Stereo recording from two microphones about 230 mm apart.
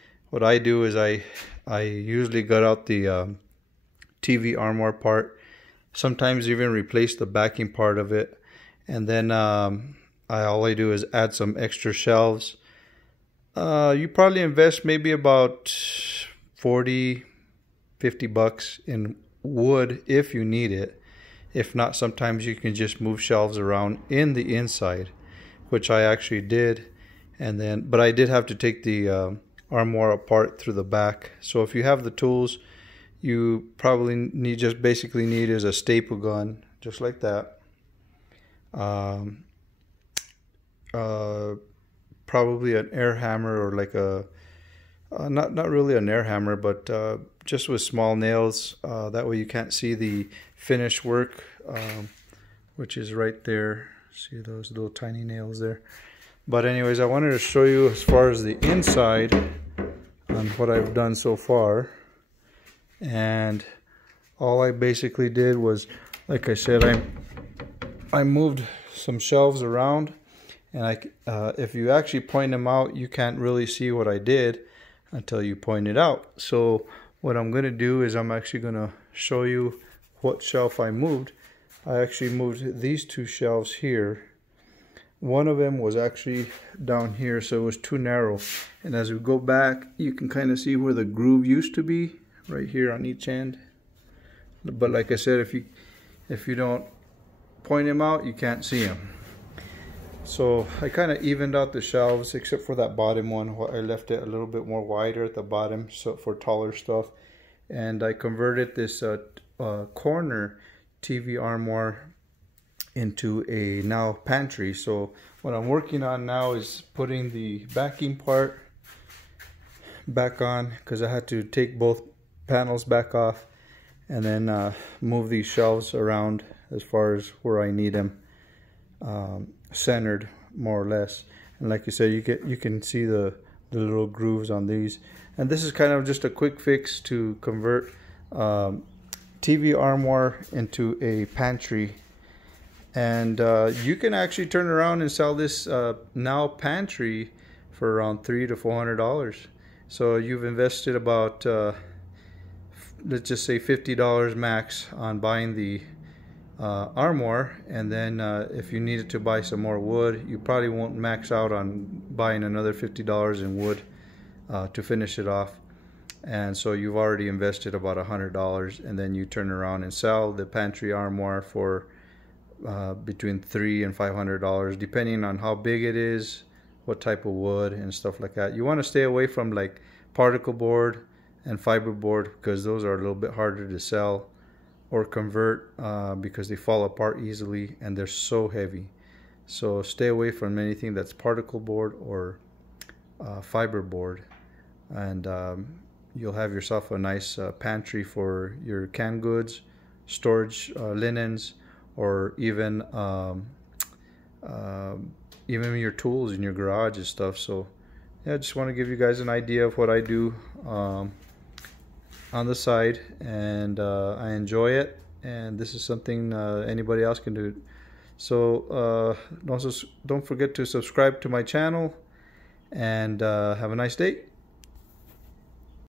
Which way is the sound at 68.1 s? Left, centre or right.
Right.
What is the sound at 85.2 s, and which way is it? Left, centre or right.
Speech, centre.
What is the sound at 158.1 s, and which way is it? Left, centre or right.
Speech, centre.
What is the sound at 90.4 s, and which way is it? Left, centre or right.
Speech, centre.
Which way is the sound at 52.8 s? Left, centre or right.
Centre.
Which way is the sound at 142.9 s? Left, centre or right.
Centre.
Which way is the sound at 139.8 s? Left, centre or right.
Centre.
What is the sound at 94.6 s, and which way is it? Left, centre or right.
Speech, centre.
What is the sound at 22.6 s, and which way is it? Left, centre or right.
Speech, centre.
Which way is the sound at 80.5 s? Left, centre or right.
Centre.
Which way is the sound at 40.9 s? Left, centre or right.
Centre.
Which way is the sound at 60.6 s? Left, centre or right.
Centre.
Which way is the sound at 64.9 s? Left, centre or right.
Centre.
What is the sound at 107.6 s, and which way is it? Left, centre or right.
Speech, centre.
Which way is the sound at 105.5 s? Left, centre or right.
Right.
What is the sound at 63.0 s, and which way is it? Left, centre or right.
Speech, centre.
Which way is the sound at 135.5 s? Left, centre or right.
Centre.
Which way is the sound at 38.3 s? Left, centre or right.
Centre.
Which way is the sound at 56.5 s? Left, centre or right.
Centre.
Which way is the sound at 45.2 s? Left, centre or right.
Centre.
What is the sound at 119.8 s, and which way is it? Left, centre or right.
Speech, centre.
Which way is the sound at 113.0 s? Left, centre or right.
Centre.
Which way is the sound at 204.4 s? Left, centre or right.
Centre.